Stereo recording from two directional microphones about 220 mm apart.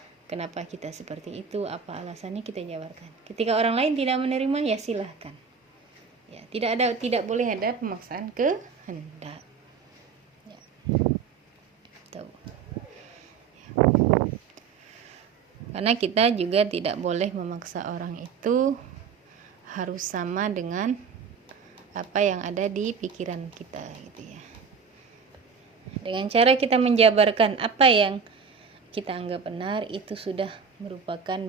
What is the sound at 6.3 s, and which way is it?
A woman's voice, 25° right (ahead or behind).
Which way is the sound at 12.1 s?
30° right (ahead or behind).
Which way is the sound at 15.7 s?
30° right (ahead or behind).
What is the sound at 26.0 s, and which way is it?
A woman's voice, 20° right (ahead or behind).